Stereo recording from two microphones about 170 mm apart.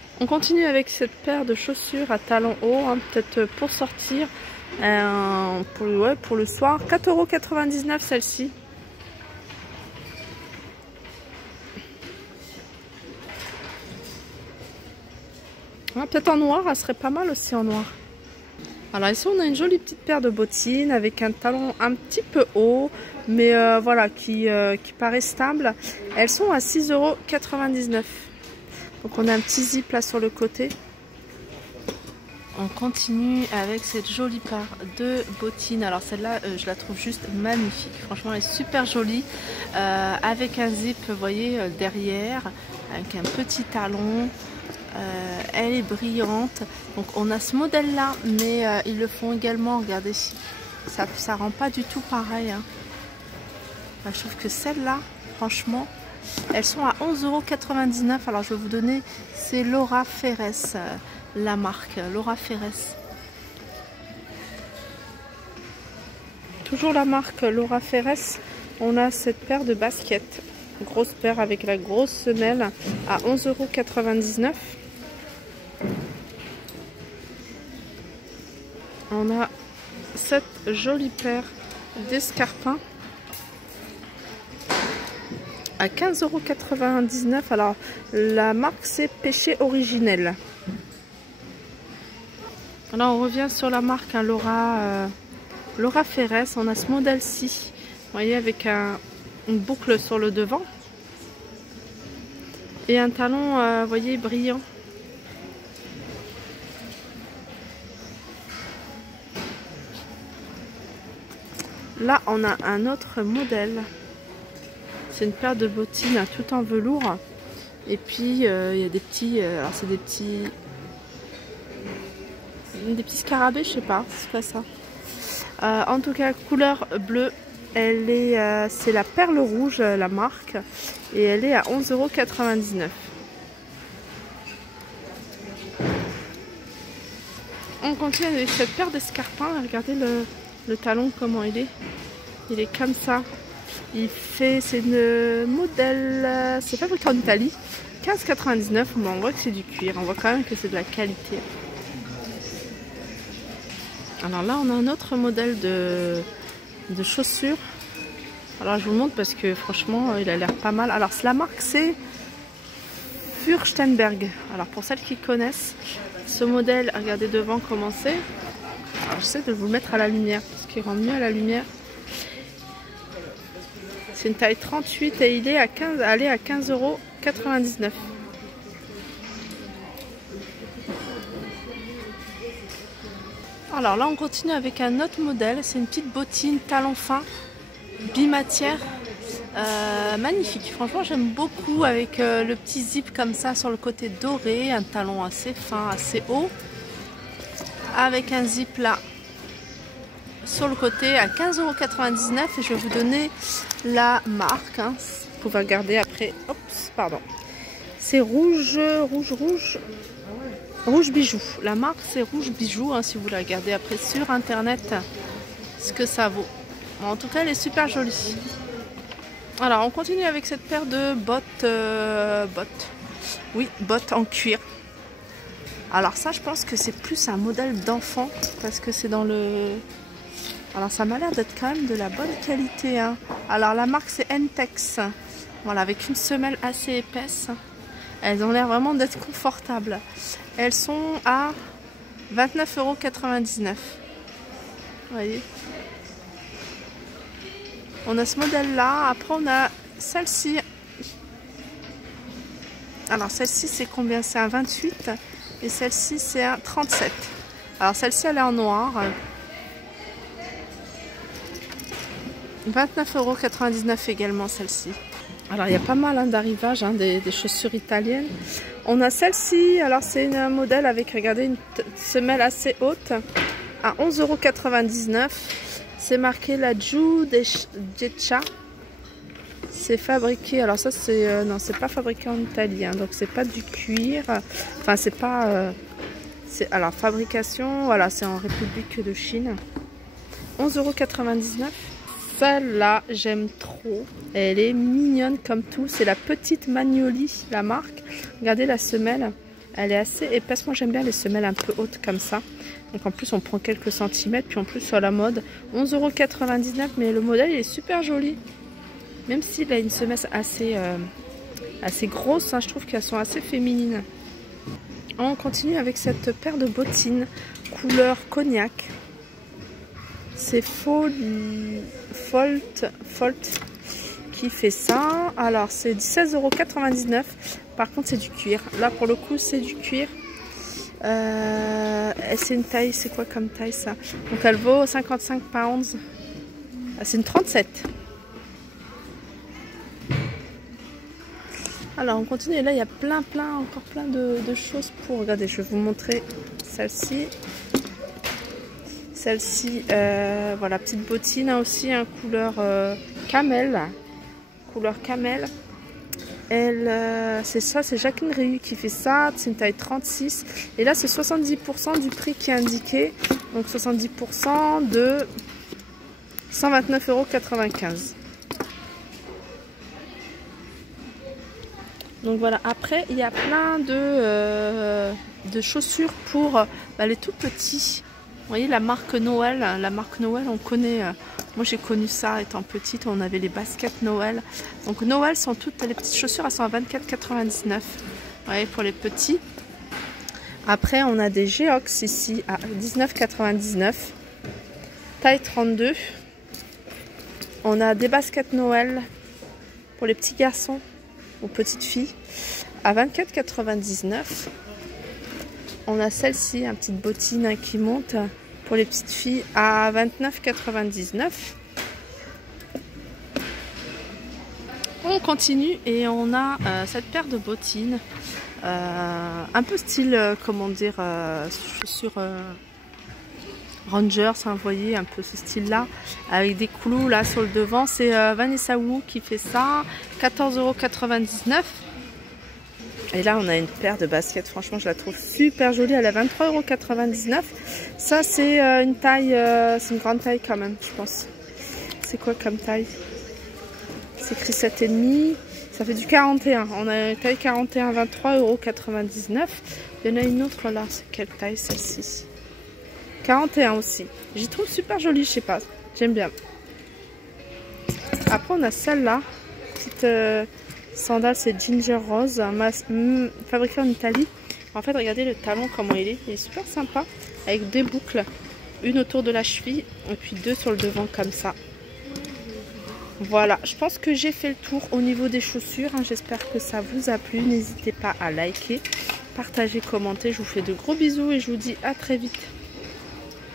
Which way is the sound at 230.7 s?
25° right (ahead or behind).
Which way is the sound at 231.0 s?
15° right (ahead or behind).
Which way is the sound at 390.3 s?
20° right (ahead or behind).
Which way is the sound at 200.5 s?
10° right (ahead or behind).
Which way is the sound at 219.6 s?
5° right (ahead or behind).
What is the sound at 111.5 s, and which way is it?
Speech, 15° right (ahead or behind).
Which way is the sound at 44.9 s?
10° right (ahead or behind).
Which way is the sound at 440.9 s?
15° right (ahead or behind).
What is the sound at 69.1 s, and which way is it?
Speech, 15° right (ahead or behind).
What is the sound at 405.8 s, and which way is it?
A woman's voice, 5° right (ahead or behind).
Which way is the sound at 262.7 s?
20° right (ahead or behind).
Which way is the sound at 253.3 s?
20° right (ahead or behind).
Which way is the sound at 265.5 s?
10° right (ahead or behind).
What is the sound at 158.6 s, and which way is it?
Speech, 10° right (ahead or behind).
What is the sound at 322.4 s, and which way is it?
Speech, 10° right (ahead or behind).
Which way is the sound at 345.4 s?
15° right (ahead or behind).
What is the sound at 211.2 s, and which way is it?
Speech, centre (ahead or behind).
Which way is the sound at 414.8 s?
5° right (ahead or behind).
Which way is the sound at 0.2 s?
10° right (ahead or behind).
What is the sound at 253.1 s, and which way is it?
A woman's voice, 15° right (ahead or behind).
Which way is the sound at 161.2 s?
10° right (ahead or behind).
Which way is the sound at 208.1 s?
10° right (ahead or behind).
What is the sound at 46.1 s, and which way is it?
Speech, 10° right (ahead or behind).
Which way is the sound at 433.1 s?
10° right (ahead or behind).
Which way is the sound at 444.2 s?
15° right (ahead or behind).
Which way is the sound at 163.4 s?
15° right (ahead or behind).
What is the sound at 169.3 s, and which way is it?
Speech, 15° right (ahead or behind).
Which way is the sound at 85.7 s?
15° right (ahead or behind).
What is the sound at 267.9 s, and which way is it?
A woman's voice, 15° right (ahead or behind).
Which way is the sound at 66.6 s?
10° right (ahead or behind).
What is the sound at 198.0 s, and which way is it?
A woman's voice, centre (ahead or behind).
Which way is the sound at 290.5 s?
10° right (ahead or behind).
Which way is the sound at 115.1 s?
10° right (ahead or behind).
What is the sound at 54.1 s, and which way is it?
Speech, 15° right (ahead or behind).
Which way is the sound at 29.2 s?
20° right (ahead or behind).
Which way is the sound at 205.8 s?
5° right (ahead or behind).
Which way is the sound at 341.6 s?
20° right (ahead or behind).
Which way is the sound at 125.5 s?
10° right (ahead or behind).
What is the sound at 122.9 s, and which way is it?
Speech, 30° right (ahead or behind).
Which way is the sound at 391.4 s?
15° right (ahead or behind).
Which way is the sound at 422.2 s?
35° right (ahead or behind).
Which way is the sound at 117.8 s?
20° right (ahead or behind).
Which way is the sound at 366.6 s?
10° right (ahead or behind).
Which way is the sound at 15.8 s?
Centre (ahead or behind).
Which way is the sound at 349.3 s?
15° right (ahead or behind).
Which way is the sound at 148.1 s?
5° right (ahead or behind).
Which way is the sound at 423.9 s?
20° right (ahead or behind).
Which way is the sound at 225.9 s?
15° right (ahead or behind).